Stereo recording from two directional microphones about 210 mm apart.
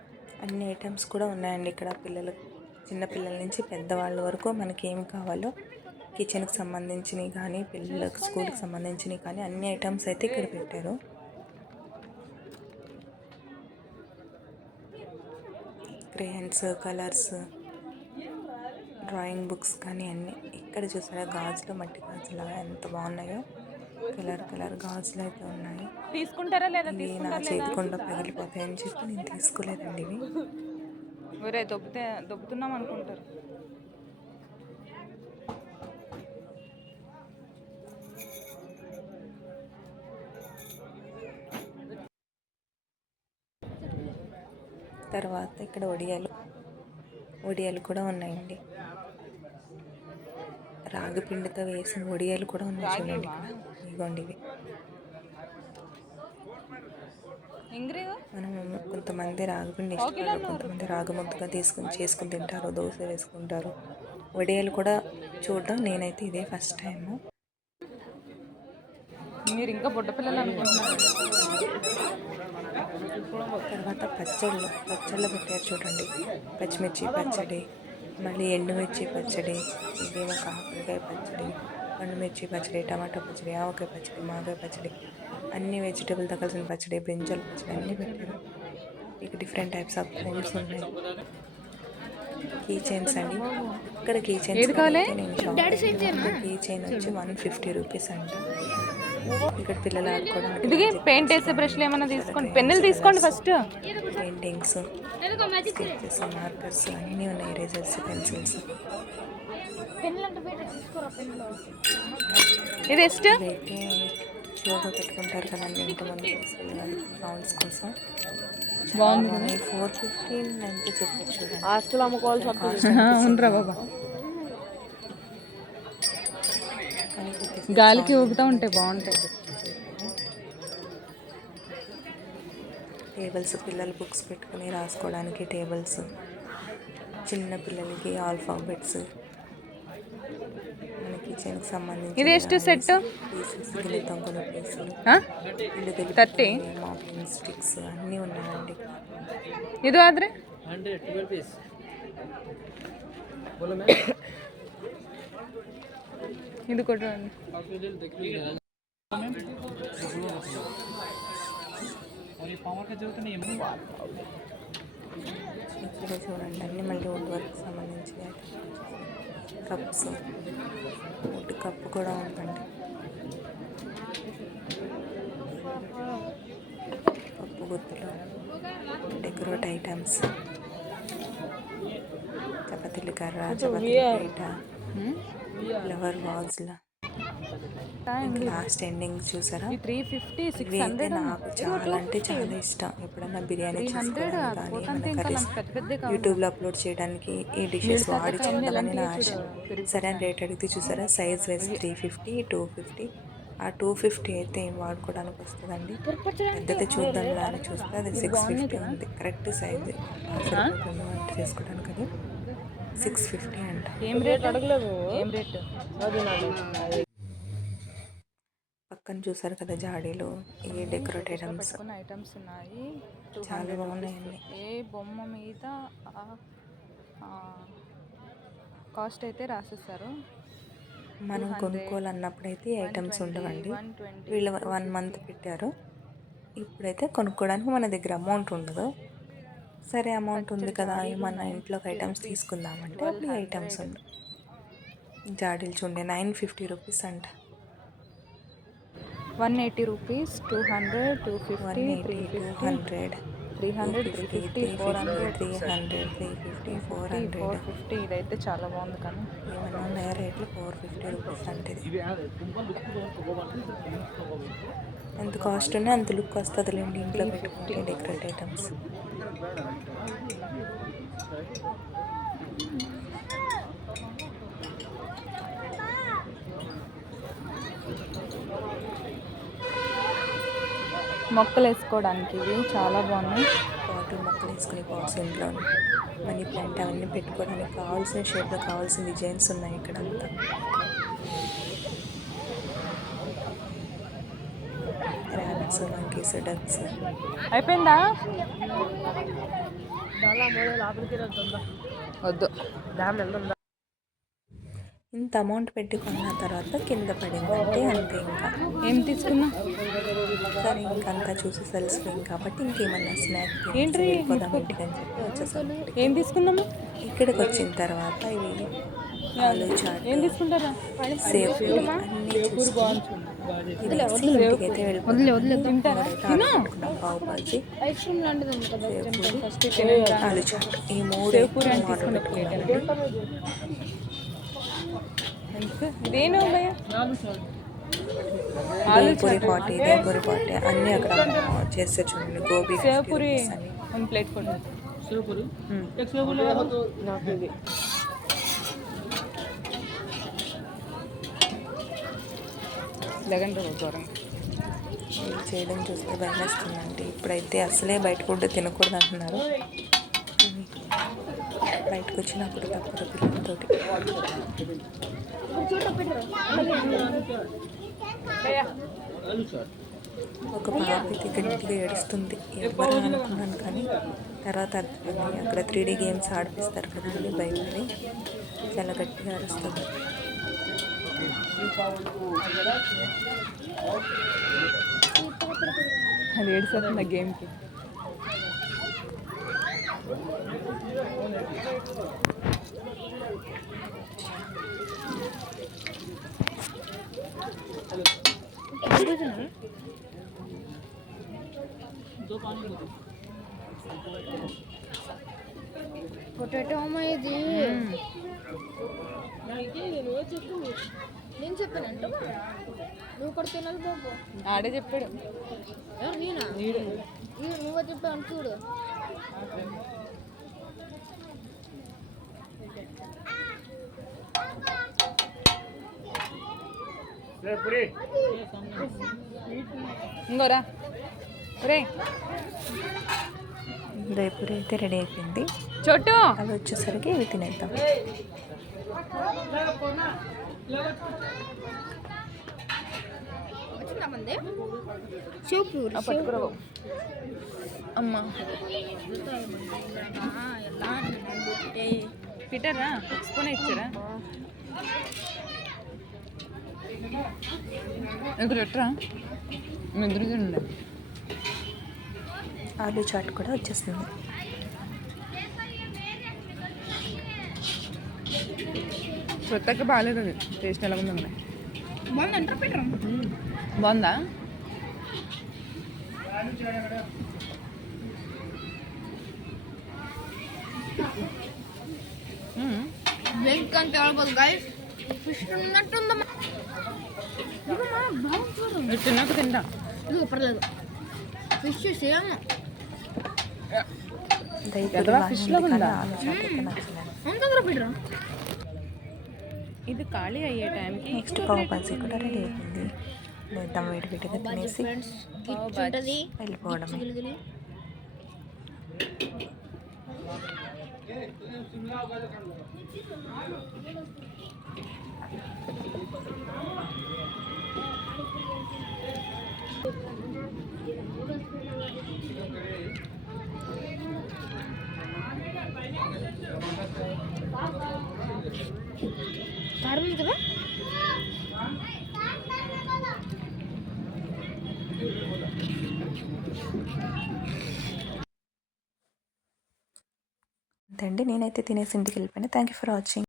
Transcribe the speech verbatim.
అన్ని ఐటమ్స్ కూడా ఉన్నాయండి ఇక్కడ. పిల్లలు చిన్నపిల్లల నుంచి పెద్దవాళ్ళ వరకు మనకి ఏం కావాలో కిచెన్కి సంబంధించినవి కానీ పిల్లలకు స్కూల్కి సంబంధించినవి కానీ అన్ని ఐటమ్స్ అయితే ఇక్కడ పెట్టారు. క్రేయన్స్, కలర్స్, డ్రాయింగ్ బుక్స్ కానీ అన్నీ ఇక్కడ చూసారా. గాజులు, మట్టి గాజులు ఎంత బాగున్నాయో. కలర్ కలర్ గాజులు అయితే ఉన్నాయి. తీసుకుంటారా లేదా? నా చేతికుండా పగిలిపోతాయని చెప్పి నేను తీసుకోలేదండి. ఇవి వేరే దొబ్బుతే దొబ్బుతున్నాం అనుకుంటారు. తర్వాత ఇక్కడ వడియాలు వడియాలు కూడా ఉన్నాయండి. రాగి పిండితో వేసిన వడియాలు కూడా ఉన్నాయి చూడండి. ఇదిగోండి ఇవి. మనం కొంతమంది రాగిపిండి ఇష్టపడతారు, కొంతమంది రాగి ముద్దగా తీసుకుని చేసుకుని తింటారు, దోశ వేసుకుంటారు. వడియాలు కూడా చూడడం నేనైతే ఇదే ఫస్ట్ టైము. మీరు ఇంకా బుడ్డ పిల్లలు అనుకుంటున్నారు. తర్వాత పచ్చళ్ళు పచ్చళ్ళు పెట్టారు చూడండి. పచ్చిమిర్చి పచ్చడి, మళ్ళీ ఎండుమిర్చి పచ్చడి, ఇదేమో కాకరకాయ పచ్చడి, పండుమిర్చి పచ్చడి, టమాటా పచ్చడి, ఆవకాయ పచ్చడి, మాగాయ పచ్చడి, అన్ని వెజిటేబుల్తో కలిసిన పచ్చడి, బ్రింజాల పచ్చడి అన్నీ పెట్టారు. ఇక డిఫరెంట్ టైప్స్ ఆఫ్ ఫ్రూట్స్ ఉన్నాయి. కీ చైన్స్ అండి. ఇక్కడ కీ చైన్స్ నేను షాప్ కీ చైన్ వచ్చి వన్ ఫిఫ్టీ రూపీస్ అండి. ఇక్కడ పిల్లలు ఆడుకోవడానికి పెయింట్ వేసే బ్రష్లు ఏమైనా తీసుకోండి, పెన్నులు తీసుకోండి ఫస్ట్. పెయింటింగ్స్, స్కెచెస్, మార్కర్స్ అన్నీ ఉన్నాయి. Erasers, pencils. ఇది ఎస్ట్ అయితే షోగా పెట్టుకుంటారు కదండి ఇంతమంది రౌండ్స్ కోసం. బాగుంది. ఫోర్ ఫిఫ్టీన్ అంటే చెప్పచ్చు. ఆస్తులు అమ్ముకోవాల్సి బాబా. గాలికి ఊగుతూ ఉంటాయి, బాగుంటాయి. టేబుల్స్, పిల్లలు బుక్స్ పెట్టుకుని రాసుకోవడానికి టేబుల్స్, చిన్న పిల్లలకి ఆల్ఫాబెట్స్, మన కిచెన్కి సంబంధించి ఇది ಎಷ್ಟು సెట్ పీసెస్, కొన్ని పీసులు, థర్టీ మాపింగ్ స్టిక్స్ అన్నీ ఉన్నాయండి. ఇది ఆದ್ರೆ ఇది కూడా ఇక్కడ చూడండి అన్ని మళ్ళీ వుడ్ వర్క్ సంబంధించి కప్స్, వుడ్ కప్పు కూడా ఉందండి. పప్పు గుత్తులు, డెకరేట్ ఐటమ్స్, చపాతీలు కర్ర, చపాతీ పీట, ఫ్లవర్ వాజ్లా. లాస్ట్ ఎండింగ్ చూసారా. త్రీ ఫిఫ్టీ సిక్స్ హండ్రెడ్ నాకు చాలా అంటే చాలా ఇష్టం. ఎప్పుడైనా బిర్యానీ చేసుకోవడానికి కానీ యూట్యూబ్లో అప్లోడ్ చేయడానికి ఈ డిషెస్ వాడి చేయాలని నా ఆశ. సరే అని రేట్ అడిగితే చూసారా, size wise three fifty two fifty ఆ టూ ఫిఫ్టీ అయితే ఏం వాడుకోవడానికి వస్తుందండి. పెద్దది చూద్దాంలా అని చూస్తే అది సిక్స్ ఫిఫ్టీ ఉంది. కరెక్ట్ సైజ్ వంట చేసుకోవడానికి అది సిక్స్ ఫిఫ్టీ అంట. ఏం రేట్ అడగలేదు. ఏం రేట్ పక్కన చూసారు కదా జాడీలు, ఈ డెకరేట్ ఐటమ్స్ ఐటమ్స్ ఉన్నాయి. చాలా బాగున్నాయండి. ఏ బొమ్మ మీద కాస్ట్ అయితే రాసేస్తారు. మనం కొనుక్కోవాలన్నప్పుడైతే ఈ ఐటమ్స్ ఉండవండి. వీళ్ళు వన్ మంత్ పెట్టారు. ఇప్పుడైతే కొనుక్కోవడానికి మన దగ్గర అమౌంట్ ఉండదు. సరే అమౌంట్ ఉంది కదా మన ఇంట్లోకి ఐటమ్స్ తీసుకుందామంటే అప్పుడు ఐటమ్స్ ఉండవు. జాడీలు చూడండి, నైన్ ఫిఫ్టీ రూపీస్ అంట. One eighty rupees, two hundred, two fifty, three hundred, three hundred, three fifty, four hundred, three hundred, three fifty, four hundred, four fifty. ఇదైతే చాలా బాగుంది కానీ ఏమైనా ఉన్నాయా రేట్లు. ఫోర్ ఫిఫ్టీ రూపీస్ అంటే ఎంత కాస్ట్ ఉన్నాయి అంత లుక్ వస్తుందిలేండి ఇంట్లో పెట్టుకుంటే డెకరేట్ ఐటమ్స్. మొక్కలు వేసుకోవడానికి ఇవి చాలా బాగున్నాయి. పాటు మొక్కలు వేసుకునే పాట్స్, ఇంట్లో మనీ ప్లాంట్ అవన్నీ పెట్టుకోవడానికి కావాల్సిన షేప్లో కావాల్సిన డిజైన్స్ ఉన్నాయి ఇక్కడ అంతా. Rabbits, monkeys, ducks. అయిపోయిందా? వద్దు. ఇంత అమౌంట్ పెట్టుకున్న తర్వాత కింద పడిందంటే అంతే. ఇంకా ఏం తీసుకున్నా సరే, ఇంకంతా చూసి తెలిసిపోయింది కాబట్టి ఇంకేమన్నా స్నాక్ ఏంటి వెళ్ళిపోదాం ఇంటికి అని చెప్పి వచ్చేసాను. ఏం తీసుకున్నాము? ఇక్కడికి వచ్చిన తర్వాత ఇవి ఆలు చాట్, ఏం తీసుకుంటారా, సేఫ్ అన్నీ చూసుకొని ఇంటికైతే వెళ్ళిపోతున్నాం. పావు బాజీ, ఆలు చాట్ ఈ మూడు ఆర్డర్ పెట్టుకున్నాం. పూరి పాటి, పూరి పాటి అన్నీ అక్కడ చేస్తే చూడండి. గోబీ పూరి ప్లేట్ కూడా చేయడం చూస్తే భయం వేస్తుందండి. ఇప్పుడైతే అసలే బయట ఫుడ్ తినకూడదు అంటున్నారు. బయటకు వచ్చినప్పుడు తప్పదు పిల్లలతో. ఒక పాప అయితే గట్టిగా ఏడుస్తుంది. ఎవరు అనుకున్నాను కానీ తర్వాత అర్థమైంది అక్కడ త్రీ డీ గేమ్స్ ఆడిపిస్తారు కదండి, భయపడి చాలా గట్టిగా అరుస్తుంది. అది ఏడుస్తుంది గేమ్కి. పొటాటో అమ్మా ఇది. నేను చెప్పాను అంటే నువ్వు కూడా తినాలి బాబు. ఆడే చెప్పాడు. నేనా? నువ్వే చెప్పావు చూడు. ఇంకోరా రే రేపు అయితే రెడీ అయిపోయింది. చోటు అవి వచ్చేసరికి ఇవి తినేద్దాం. అమ్మా పిటరా స్పూన్ ఇచ్చారా? ఇప్పుడు ఎట్రా ఇద్దరు తినండి. ఆలు చాట్ కూడా వచ్చేస్తుంది. కొత్తగా బాగాలేదు అది, టేస్ట్ ఎలా ఉందండి? బాగుందా? తిన్నాక తింటా. పర్లేదు. ఫిష్ సేమ్ ఇది ఖాళీ అయ్యే టైంకి నెక్స్ట్ పావు బాజీ కూడా రెడీ అయిపోయింది. వేద్దాం వేడి వేడిగా తినేసి వెళ్ళిపోవడమే. కారం కదా అంతే అండి. నేనైతే తినేసి ఇంటికి వెళ్ళిపోయాను. Thank you for watching.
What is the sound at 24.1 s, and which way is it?
A woman's voice, 10° left (ahead or behind).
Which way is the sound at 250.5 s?
15° right (ahead or behind).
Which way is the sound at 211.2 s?
10° left (ahead or behind).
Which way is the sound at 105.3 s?
40° left (ahead or behind).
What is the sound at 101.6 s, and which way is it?
Speech, 30° left (ahead or behind).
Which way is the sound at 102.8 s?
35° left (ahead or behind).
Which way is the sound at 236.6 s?
5° left (ahead or behind).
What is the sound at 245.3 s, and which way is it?
Speech, 10° left (ahead or behind).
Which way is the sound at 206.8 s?
10° left (ahead or behind).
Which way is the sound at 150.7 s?
35° left (ahead or behind).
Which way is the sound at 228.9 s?
20° left (ahead or behind).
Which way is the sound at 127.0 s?
25° left (ahead or behind).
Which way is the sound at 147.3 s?
10° left (ahead or behind).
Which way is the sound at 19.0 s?
10° left (ahead or behind).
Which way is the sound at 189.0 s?
10° left (ahead or behind).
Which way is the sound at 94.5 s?
5° left (ahead or behind).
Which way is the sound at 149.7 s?
50° left (ahead or behind).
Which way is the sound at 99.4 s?
5° left (ahead or behind).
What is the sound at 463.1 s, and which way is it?
A woman's voice, 15° left (ahead or behind).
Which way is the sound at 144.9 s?
50° left (ahead or behind).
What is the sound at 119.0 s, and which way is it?
Speech, 25° left (ahead or behind).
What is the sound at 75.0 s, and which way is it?
A woman's voice, 5° left (ahead or behind).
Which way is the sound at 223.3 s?
10° left (ahead or behind).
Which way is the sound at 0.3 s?
10° left (ahead or behind).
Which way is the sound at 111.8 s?
40° left (ahead or behind).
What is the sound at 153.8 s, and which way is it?
A woman's voice, 10° left (ahead or behind).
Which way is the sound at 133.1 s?
10° left (ahead or behind).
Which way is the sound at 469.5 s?
10° left (ahead or behind).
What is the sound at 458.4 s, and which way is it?
A woman's voice, 15° left (ahead or behind).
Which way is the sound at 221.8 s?
20° left (ahead or behind).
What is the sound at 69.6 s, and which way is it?
Speech, 5° right (ahead or behind).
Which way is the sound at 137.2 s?
5° left (ahead or behind).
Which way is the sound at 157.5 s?
35° left (ahead or behind).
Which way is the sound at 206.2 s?
30° left (ahead or behind).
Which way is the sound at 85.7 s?
5° left (ahead or behind).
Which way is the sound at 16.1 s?
10° left (ahead or behind).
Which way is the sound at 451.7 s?
55° left (ahead or behind).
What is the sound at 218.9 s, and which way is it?
A woman's voice, 10° left (ahead or behind).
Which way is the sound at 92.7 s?
5° left (ahead or behind).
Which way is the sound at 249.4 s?
25° left (ahead or behind).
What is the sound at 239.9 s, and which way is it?
Speech, 10° left (ahead or behind).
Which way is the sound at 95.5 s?
40° left (ahead or behind).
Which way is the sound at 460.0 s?
20° left (ahead or behind).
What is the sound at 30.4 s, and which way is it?
A woman's voice, centre (ahead or behind).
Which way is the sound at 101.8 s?
5° left (ahead or behind).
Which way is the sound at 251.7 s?
10° left (ahead or behind).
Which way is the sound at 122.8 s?
45° left (ahead or behind).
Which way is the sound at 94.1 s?
5° left (ahead or behind).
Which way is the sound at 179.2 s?
10° left (ahead or behind).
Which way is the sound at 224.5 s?
20° left (ahead or behind).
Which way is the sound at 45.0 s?
10° left (ahead or behind).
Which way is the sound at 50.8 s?
5° left (ahead or behind).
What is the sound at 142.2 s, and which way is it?
A woman's voice, 45° left (ahead or behind).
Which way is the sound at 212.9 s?
10° left (ahead or behind).